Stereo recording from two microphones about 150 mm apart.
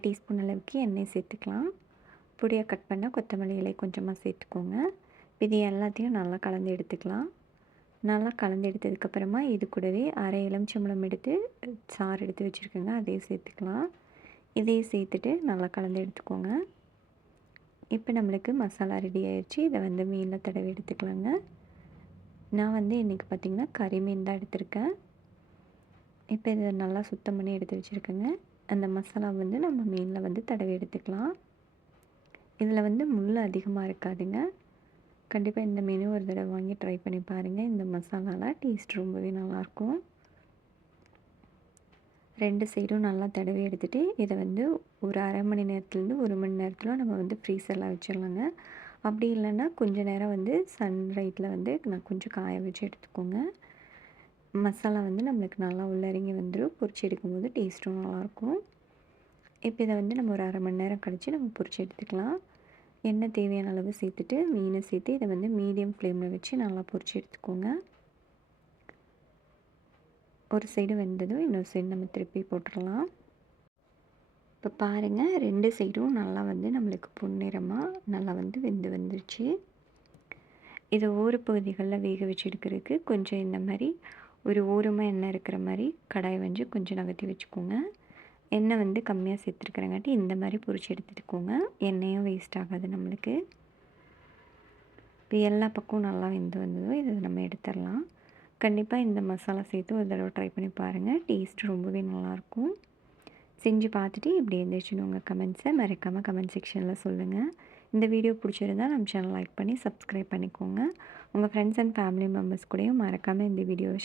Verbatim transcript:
Teaspoon அளவுக்கு எண்ணெய் சேர்த்துக்கலாம். பொடியாக கட் பண்ண கொத்தமல்லி இலை கொஞ்சமாக சேர்த்துக்கோங்க. இது எல்லாத்தையும் நல்லா கலந்து எடுத்துக்கலாம். நல்லா கலந்து எடுத்ததுக்கப்புறமா இது கூடவே அரை எலுமிச்சம்பழம் எடுத்து சாறு எடுத்து வச்சுருக்கேங்க, அதையும் சேர்த்துக்கலாம். இதையும் சேர்த்துட்டு நல்லா கலந்து எடுத்துக்கோங்க. இப்போ நம்மளுக்கு மசாலா ரெடி ஆயிடுச்சு. இதை வந்து மீனில் தடவி எடுத்துக்கலாங்க. நான் வந்து இன்றைக்கி பார்த்திங்கன்னா கறி மீன் தான் எடுத்திருக்கேன். இப்போ இதை நல்லா சுத்தம் பண்ணி எடுத்து வச்சுருக்கேங்க. அந்த மசாலா வந்து நம்ம மீனில் வந்து தடவி எடுத்துக்கலாம். இதில் வந்து முள் அதிகமாக இருக்காதுங்க. கண்டிப்பாக இந்த மீன் ஒரு தடவை வாங்கி ட்ரை பண்ணி பாருங்கள். இந்த மசாலாலாம் டேஸ்ட் ரொம்பவே நல்லாயிருக்கும். ரெண்டு சைடும் நல்லா தடவி எடுத்துகிட்டு இதை வந்து ஒரு அரை மணி நேரத்துலேருந்து ஒரு மணி நேரத்தில் நம்ம வந்து ஃப்ரீசரில் வச்சிடலாங்க. அப்படி இல்லைன்னா கொஞ்சம் நேரம் வந்து சன்லைட்டில் வந்து நான் கொஞ்சம் காய வச்சு எடுத்துக்கோங்க. மசாலா வந்து நம்மளுக்கு நல்லா உள்ளிறங்கி வந்துடும். பொரிச்சு எடுக்கும்போது டேஸ்ட்டும் நல்லாயிருக்கும். இப்போ இதை வந்து நம்ம ஒரு அரை மணி நேரம் கழித்து நம்ம பொரிச்சு எடுத்துக்கலாம். எண்ணெய் தேவையான அளவு சேர்த்துட்டு மீனை சேர்த்து இதை வந்து மீடியம் ஃப்ளேமில் வச்சு நல்லா பொரிச்சு எடுத்துக்கோங்க. ஒரு சைடு வெந்ததும் இன்னொரு சைடு நம்ம திருப்பி போட்டுடலாம். இப்போ பாருங்கள், ரெண்டு சைடும் நல்லா வந்து நம்மளுக்கு பொன்னிறமாக நல்லா வந்து வெந்து வந்துருச்சு. இதை ஓர பகுதிகளில் வேக வச்சு எடுக்கிறதுக்கு கொஞ்சம் இந்த மாதிரி ஒரு ஓரமாக எண்ணெய் இருக்கிற மாதிரி கடாயை வந்து கொஞ்சம் நகர்த்தி வச்சுக்கோங்க. எண்ணெய் வந்து கம்மியாக சேர்த்துருக்குறங்காட்டி இந்த மாதிரி பொரிச்சு எடுத்துட்டுக்கோங்க. எண்ணெயும் வேஸ்ட் ஆகாது நம்மளுக்கு. இப்போ எல்லா பக்கமும் நல்லா வெந்து வந்ததும் இதை நம்ம எடுத்துடலாம். கண்டிப்பாக இந்த மசாலா சேர்த்து ஒரு தடவை ட்ரை பண்ணி பாருங்கள். டேஸ்ட் ரொம்பவே நல்லாயிருக்கும். செஞ்சு பார்த்துட்டு இப்படி இருந்துச்சுன்னு உங்கள் கமெண்ட்ஸை மறக்காமல் கமெண்ட் செக்ஷனில் சொல்லுங்கள். இந்த வீடியோ பிடிச்சிருந்தால் நம்ம சேனல் லைக் பண்ணி சப்ஸ்கிரைப் பண்ணிக்கோங்க. உங்கள் ஃப்ரெண்ட்ஸ் அண்ட் ஃபேமிலி மெம்பர்ஸ் கூடயும் மறக்காமல் இந்த வீடியோவை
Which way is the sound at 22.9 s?
30° right (ahead or behind).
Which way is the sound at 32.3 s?
30° right (ahead or behind).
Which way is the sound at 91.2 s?
15° right (ahead or behind).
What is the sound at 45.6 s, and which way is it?
Speech, 20° right (ahead or behind).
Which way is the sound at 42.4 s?
30° right (ahead or behind).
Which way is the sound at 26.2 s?
25° right (ahead or behind).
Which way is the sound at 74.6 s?
25° right (ahead or behind).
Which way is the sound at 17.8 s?
25° right (ahead or behind).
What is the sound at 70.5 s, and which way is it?
Speech, 30° right (ahead or behind).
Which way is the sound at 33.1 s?
20° right (ahead or behind).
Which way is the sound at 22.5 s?
30° right (ahead or behind).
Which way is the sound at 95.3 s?
20° right (ahead or behind).